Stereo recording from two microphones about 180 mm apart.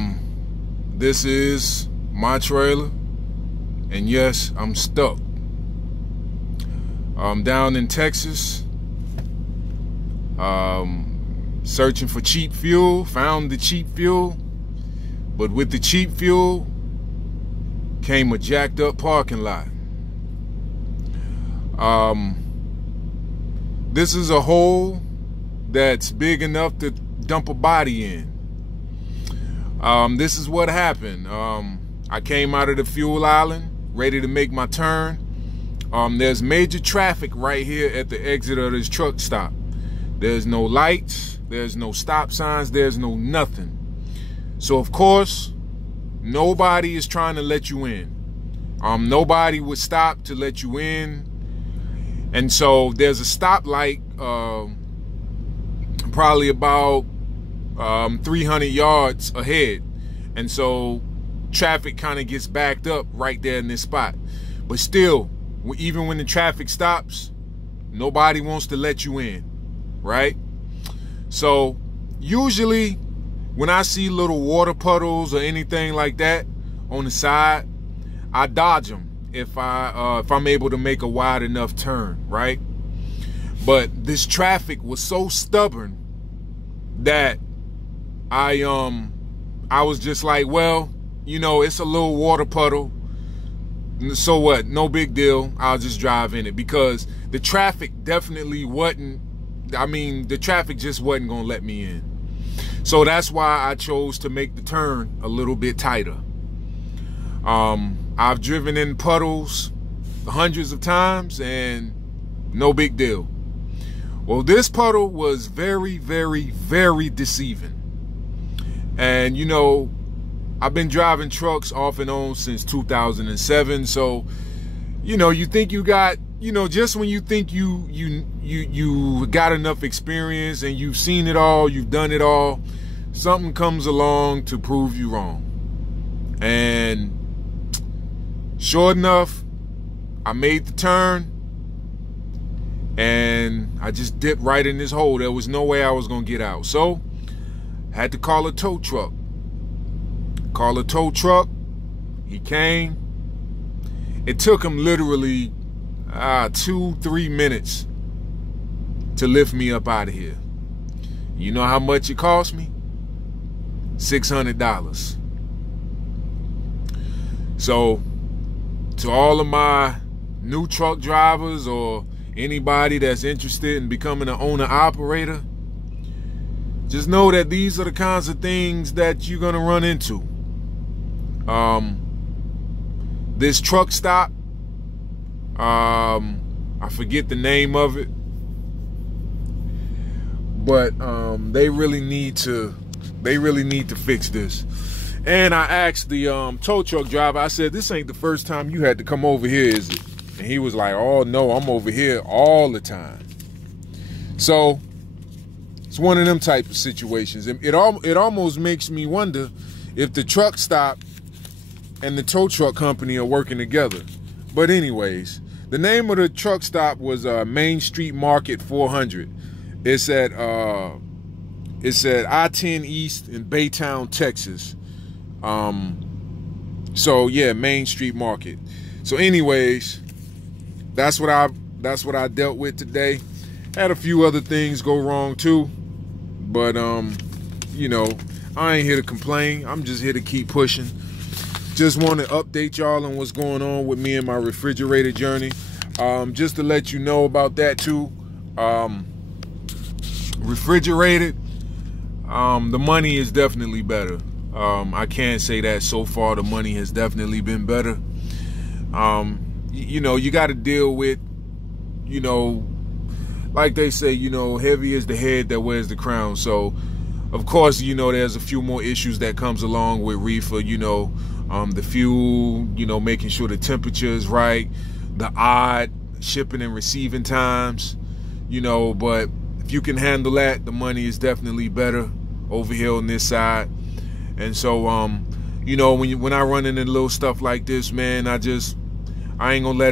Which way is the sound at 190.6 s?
20° right (ahead or behind).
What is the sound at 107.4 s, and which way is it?
Speech, 5° right (ahead or behind).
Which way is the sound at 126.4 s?
5° left (ahead or behind).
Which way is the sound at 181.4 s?
5° right (ahead or behind).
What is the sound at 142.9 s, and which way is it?
Speech, 5° right (ahead or behind).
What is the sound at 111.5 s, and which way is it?
Vehicle, centre (ahead or behind).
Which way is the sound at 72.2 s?
Centre (ahead or behind).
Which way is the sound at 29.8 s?
Centre (ahead or behind).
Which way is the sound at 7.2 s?
Centre (ahead or behind).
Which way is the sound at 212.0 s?
25° left (ahead or behind).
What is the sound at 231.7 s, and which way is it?
Speech, 10° left (ahead or behind).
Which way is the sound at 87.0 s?
Centre (ahead or behind).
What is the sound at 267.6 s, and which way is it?
Speech, centre (ahead or behind).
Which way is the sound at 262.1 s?
10° right (ahead or behind).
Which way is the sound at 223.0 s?
5° left (ahead or behind).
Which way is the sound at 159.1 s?
5° right (ahead or behind).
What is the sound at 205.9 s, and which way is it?
Speech, 25° left (ahead or behind).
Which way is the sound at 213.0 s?
15° left (ahead or behind).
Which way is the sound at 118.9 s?
Centre (ahead or behind).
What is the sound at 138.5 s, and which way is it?
Speech, 5° right (ahead or behind).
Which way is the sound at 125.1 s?
10° right (ahead or behind).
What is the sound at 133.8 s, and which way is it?
Speech, 5° right (ahead or behind).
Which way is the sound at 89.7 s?
5° right (ahead or behind).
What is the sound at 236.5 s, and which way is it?
Speech, 10° left (ahead or behind).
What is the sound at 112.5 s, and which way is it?
Speech, 5° right (ahead or behind).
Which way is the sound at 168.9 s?
Centre (ahead or behind).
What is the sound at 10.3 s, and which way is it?
Speech, centre (ahead or behind).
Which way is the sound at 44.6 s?
Centre (ahead or behind).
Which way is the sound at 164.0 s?
Centre (ahead or behind).